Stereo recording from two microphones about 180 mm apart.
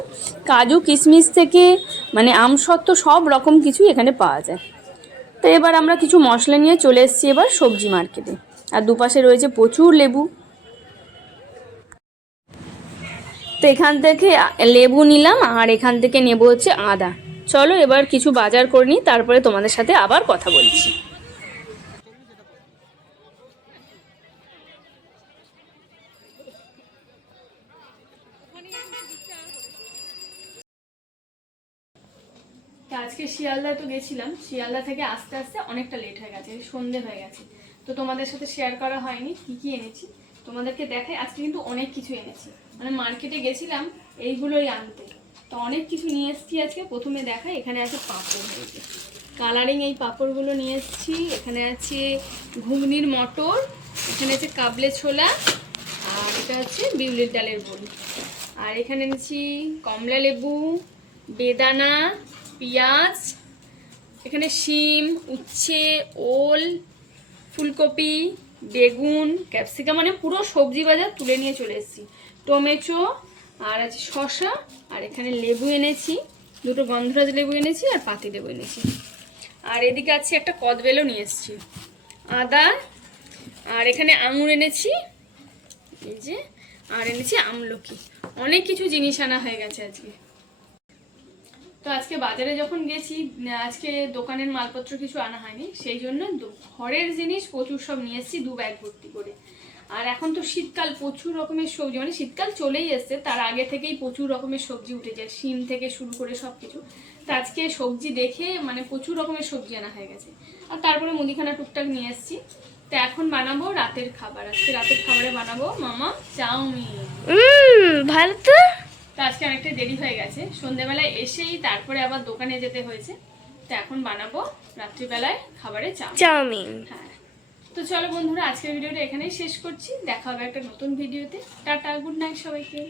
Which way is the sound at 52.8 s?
55° right (ahead or behind).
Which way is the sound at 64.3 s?
60° right (ahead or behind).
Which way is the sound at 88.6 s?
70° right (ahead or behind).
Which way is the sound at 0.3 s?
Centre (ahead or behind).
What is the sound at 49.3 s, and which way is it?
Speech, 45° right (ahead or behind).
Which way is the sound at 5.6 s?
5° right (ahead or behind).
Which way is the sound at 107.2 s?
10° right (ahead or behind).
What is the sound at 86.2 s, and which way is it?
A woman's voice, 70° right (ahead or behind).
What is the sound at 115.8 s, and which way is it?
A woman's voice, 10° right (ahead or behind).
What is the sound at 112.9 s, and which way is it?
A woman's voice, 10° right (ahead or behind).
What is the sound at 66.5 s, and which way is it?
A woman's voice, 65° right (ahead or behind).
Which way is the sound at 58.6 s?
55° right (ahead or behind).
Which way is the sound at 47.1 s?
40° right (ahead or behind).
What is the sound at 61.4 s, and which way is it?
Speech, 70° right (ahead or behind).